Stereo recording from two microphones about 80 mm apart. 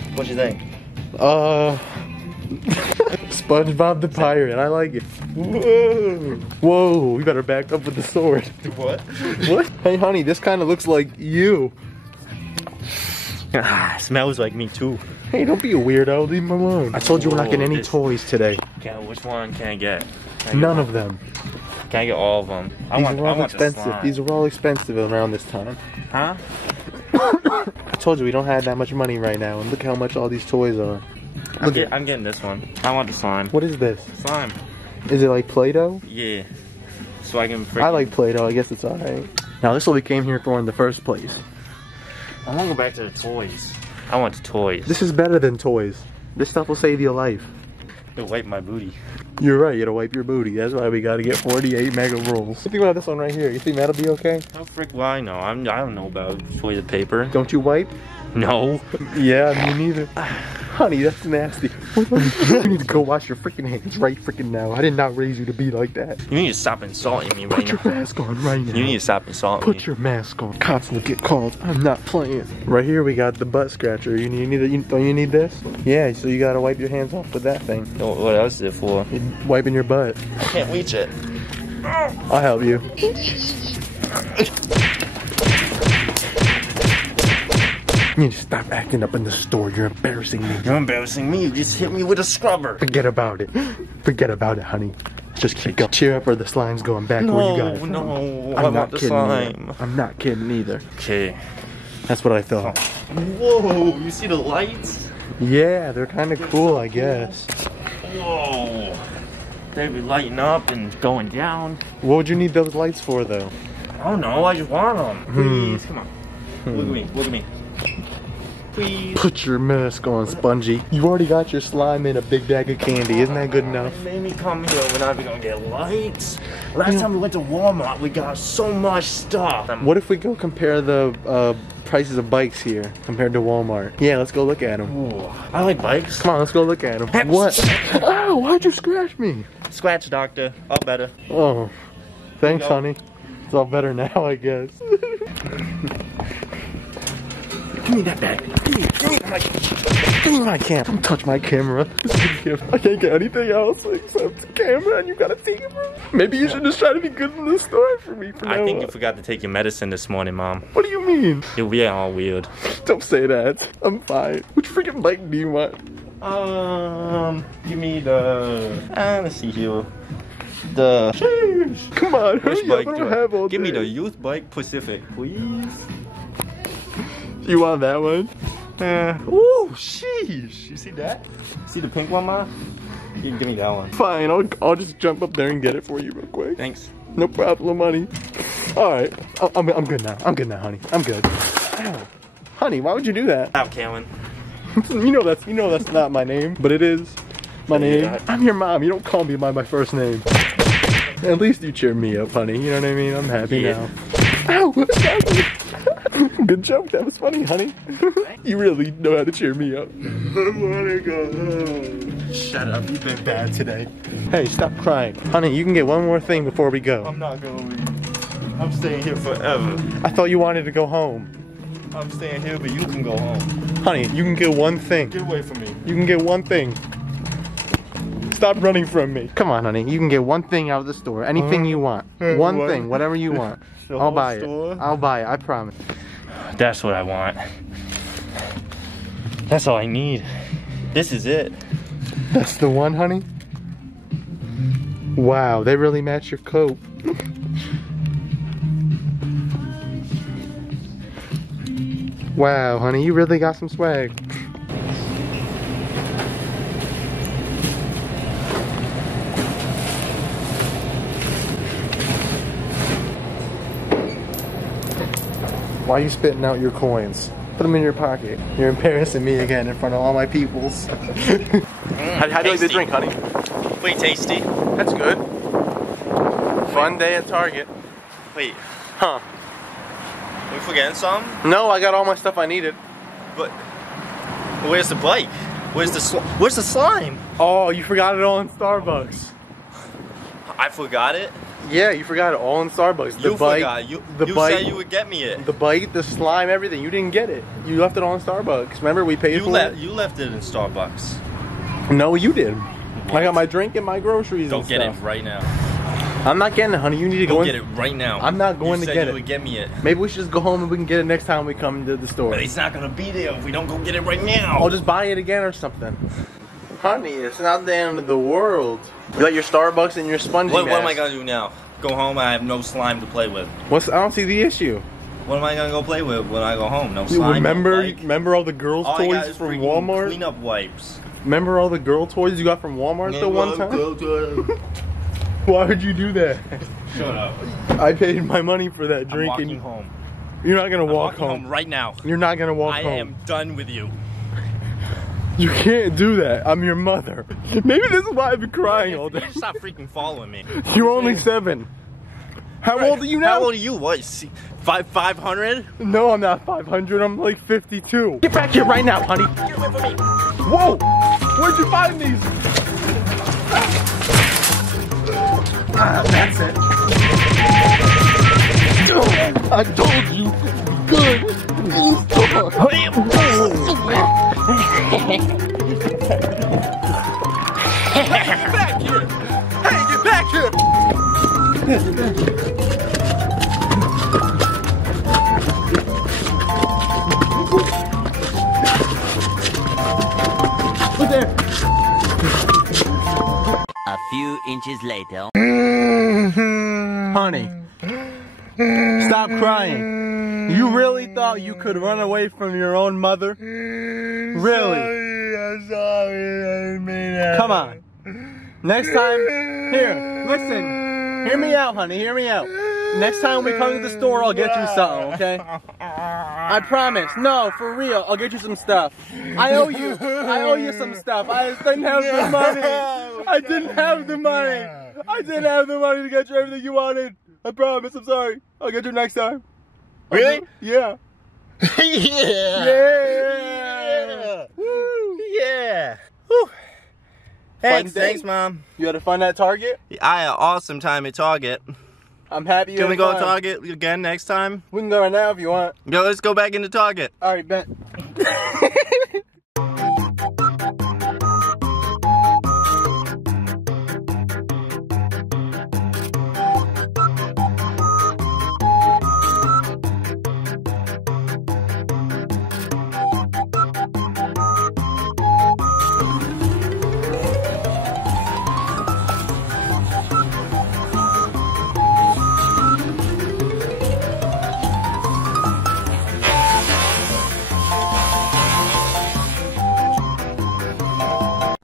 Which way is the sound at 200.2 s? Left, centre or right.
Centre.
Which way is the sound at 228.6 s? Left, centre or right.
Centre.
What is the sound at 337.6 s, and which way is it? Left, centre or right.
Speech, centre.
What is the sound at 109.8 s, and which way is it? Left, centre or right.
Speech, centre.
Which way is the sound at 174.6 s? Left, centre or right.
Left.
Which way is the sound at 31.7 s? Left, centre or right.
Left.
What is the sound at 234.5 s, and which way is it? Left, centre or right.
Speech, centre.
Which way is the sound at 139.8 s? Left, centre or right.
Right.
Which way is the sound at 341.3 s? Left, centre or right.
Centre.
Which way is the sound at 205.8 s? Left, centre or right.
Left.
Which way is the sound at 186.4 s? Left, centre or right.
Centre.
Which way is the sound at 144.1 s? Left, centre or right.
Left.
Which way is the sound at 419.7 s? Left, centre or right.
Left.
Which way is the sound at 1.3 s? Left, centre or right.
Left.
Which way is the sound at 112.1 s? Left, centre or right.
Centre.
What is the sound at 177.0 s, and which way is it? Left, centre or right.
Music, centre.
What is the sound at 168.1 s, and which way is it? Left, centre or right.
Speech, centre.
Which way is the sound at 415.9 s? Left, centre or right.
Left.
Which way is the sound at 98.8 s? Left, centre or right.
Centre.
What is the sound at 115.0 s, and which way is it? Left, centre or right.
Speech, left.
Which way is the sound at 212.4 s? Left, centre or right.
Left.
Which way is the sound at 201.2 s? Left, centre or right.
Centre.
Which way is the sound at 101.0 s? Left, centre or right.
Centre.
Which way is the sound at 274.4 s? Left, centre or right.
Right.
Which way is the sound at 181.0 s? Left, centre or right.
Centre.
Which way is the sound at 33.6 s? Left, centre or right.
Left.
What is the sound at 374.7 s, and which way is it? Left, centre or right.
Reversing beeps, centre.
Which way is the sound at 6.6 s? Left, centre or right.
Centre.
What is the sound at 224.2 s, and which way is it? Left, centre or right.
Speech, centre.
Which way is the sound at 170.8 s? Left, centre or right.
Centre.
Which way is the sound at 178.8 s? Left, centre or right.
Centre.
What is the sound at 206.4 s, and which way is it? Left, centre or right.
Speech, left.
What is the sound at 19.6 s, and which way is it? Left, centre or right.
Speech, left.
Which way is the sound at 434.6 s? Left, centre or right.
Right.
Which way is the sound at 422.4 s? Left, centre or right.
Centre.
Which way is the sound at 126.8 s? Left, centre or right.
Left.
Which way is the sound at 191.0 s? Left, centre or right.
Right.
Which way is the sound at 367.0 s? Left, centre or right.
Centre.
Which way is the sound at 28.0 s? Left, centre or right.
Centre.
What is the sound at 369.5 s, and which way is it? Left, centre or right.
Music, centre.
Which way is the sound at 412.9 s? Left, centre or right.
Right.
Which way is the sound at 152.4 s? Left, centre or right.
Centre.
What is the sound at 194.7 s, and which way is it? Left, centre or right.
Speech, left.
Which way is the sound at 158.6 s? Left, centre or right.
Centre.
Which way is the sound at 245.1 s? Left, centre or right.
Centre.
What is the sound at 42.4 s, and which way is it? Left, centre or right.
Speech, left.